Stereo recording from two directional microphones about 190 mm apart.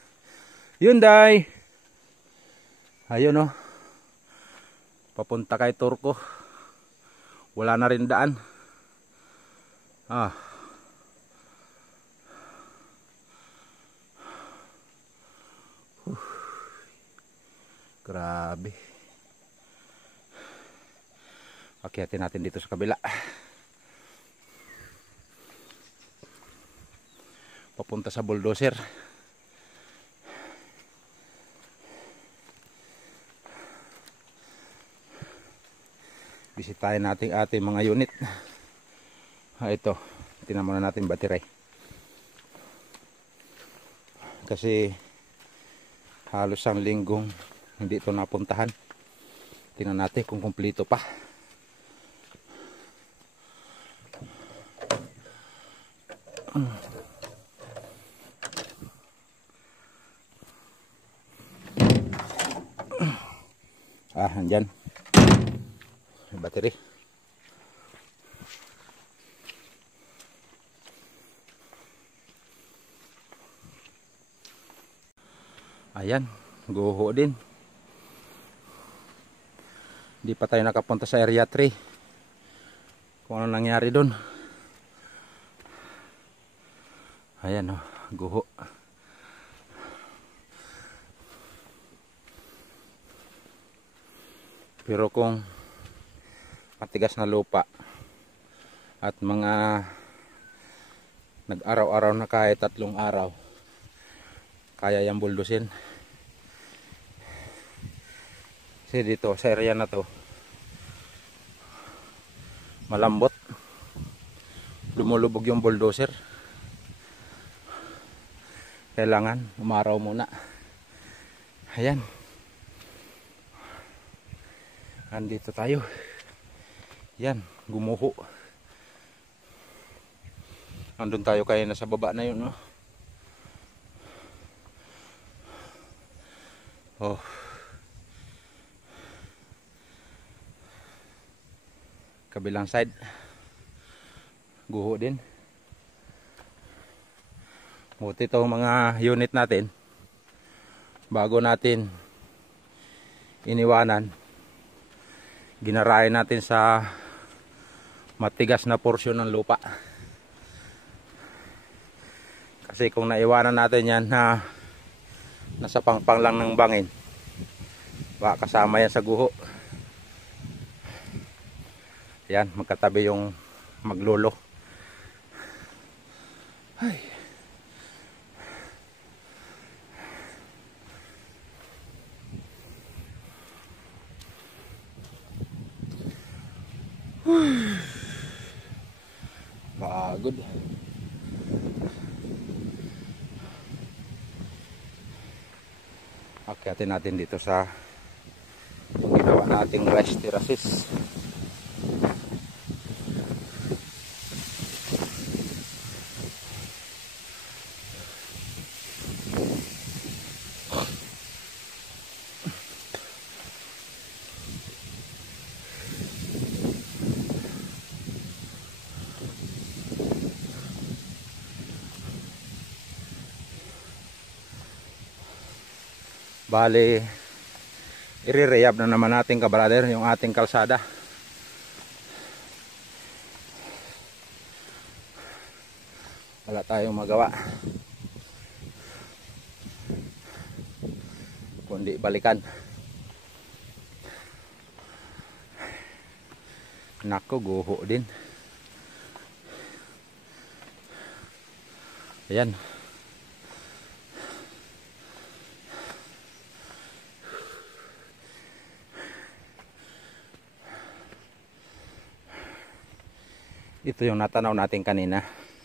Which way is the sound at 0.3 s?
20° right (ahead or behind).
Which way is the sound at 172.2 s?
10° right (ahead or behind).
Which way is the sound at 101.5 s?
25° right (ahead or behind).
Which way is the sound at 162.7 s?
10° right (ahead or behind).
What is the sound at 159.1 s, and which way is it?
Speech, 30° right (ahead or behind).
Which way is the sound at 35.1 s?
10° right (ahead or behind).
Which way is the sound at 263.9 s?
15° right (ahead or behind).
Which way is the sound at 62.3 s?
35° left (ahead or behind).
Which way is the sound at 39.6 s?
5° right (ahead or behind).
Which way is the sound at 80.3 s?
25° right (ahead or behind).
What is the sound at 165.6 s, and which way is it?
Speech, 25° right (ahead or behind).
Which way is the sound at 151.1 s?
25° right (ahead or behind).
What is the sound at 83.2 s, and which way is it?
Speech, 15° right (ahead or behind).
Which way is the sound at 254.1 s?
25° right (ahead or behind).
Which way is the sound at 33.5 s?
15° right (ahead or behind).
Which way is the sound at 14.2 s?
5° right (ahead or behind).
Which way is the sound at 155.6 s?
15° right (ahead or behind).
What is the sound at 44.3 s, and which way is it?
Speech, 20° right (ahead or behind).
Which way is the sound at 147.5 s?
15° right (ahead or behind).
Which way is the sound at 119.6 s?
25° right (ahead or behind).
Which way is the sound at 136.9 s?
Centre (ahead or behind).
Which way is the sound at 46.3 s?
25° right (ahead or behind).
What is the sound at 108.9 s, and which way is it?
Speech, 15° right (ahead or behind).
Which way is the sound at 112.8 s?
15° right (ahead or behind).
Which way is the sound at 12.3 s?
Centre (ahead or behind).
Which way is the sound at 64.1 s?
20° left (ahead or behind).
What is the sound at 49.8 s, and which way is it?
Speech, 25° right (ahead or behind).